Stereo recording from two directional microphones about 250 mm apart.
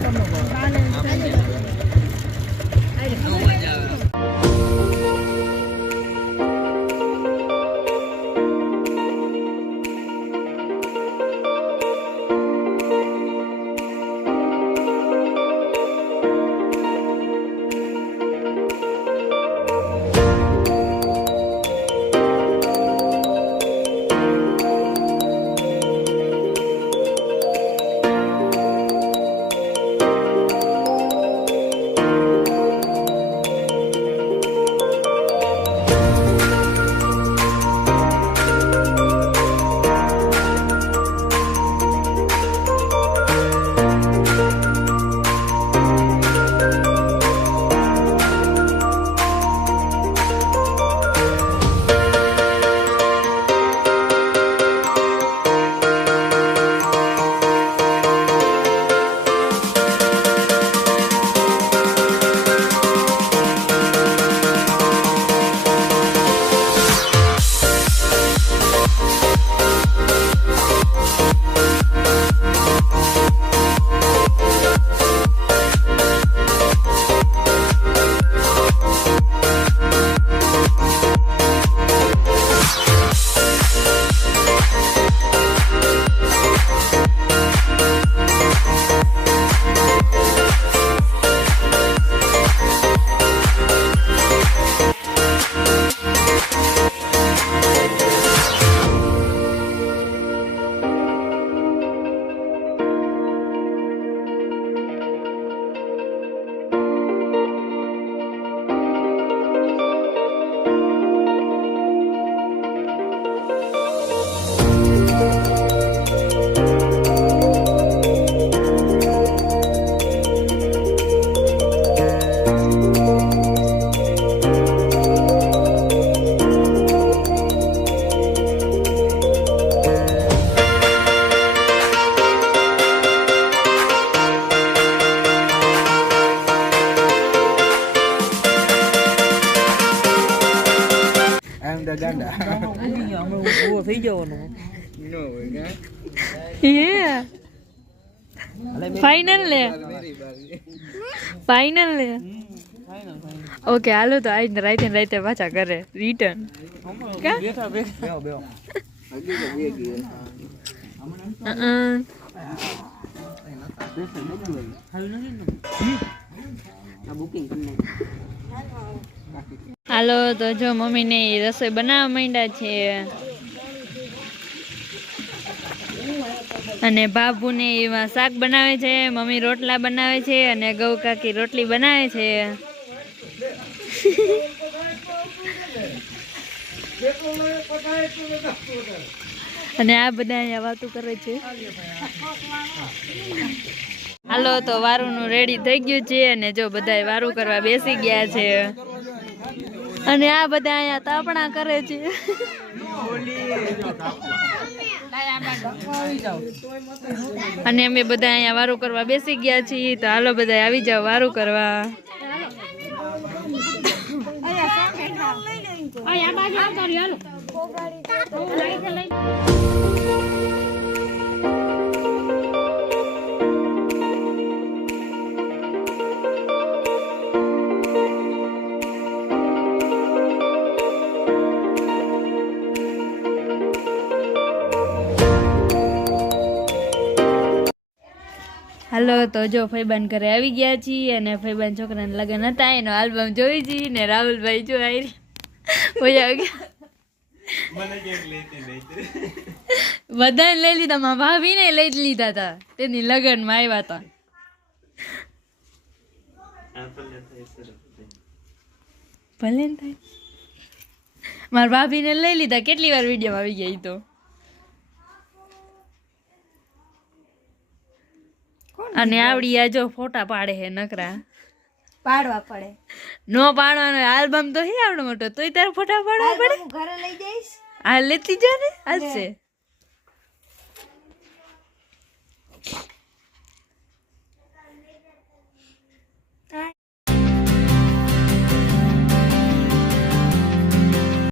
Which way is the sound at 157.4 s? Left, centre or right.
Right.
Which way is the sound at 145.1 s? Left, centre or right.
Left.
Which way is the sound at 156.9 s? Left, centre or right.
Right.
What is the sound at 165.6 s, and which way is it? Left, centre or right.
Speech, left.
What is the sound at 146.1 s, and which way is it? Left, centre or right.
Speech, centre.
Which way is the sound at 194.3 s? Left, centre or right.
Centre.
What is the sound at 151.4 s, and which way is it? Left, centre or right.
A woman's voice, centre.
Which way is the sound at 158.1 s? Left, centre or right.
Right.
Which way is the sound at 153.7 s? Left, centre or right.
Centre.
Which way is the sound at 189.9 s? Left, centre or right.
Centre.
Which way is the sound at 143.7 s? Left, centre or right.
Right.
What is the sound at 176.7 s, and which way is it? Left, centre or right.
Speech, centre.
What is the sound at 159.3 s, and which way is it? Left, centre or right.
Speech, centre.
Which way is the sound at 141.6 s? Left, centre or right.
Centre.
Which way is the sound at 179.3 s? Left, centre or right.
Centre.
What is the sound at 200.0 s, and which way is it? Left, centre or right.
Speech, centre.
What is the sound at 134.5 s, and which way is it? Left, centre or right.
Music, centre.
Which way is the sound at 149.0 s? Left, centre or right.
Right.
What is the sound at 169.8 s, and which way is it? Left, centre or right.
Speech, centre.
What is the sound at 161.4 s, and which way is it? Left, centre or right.
Speech, centre.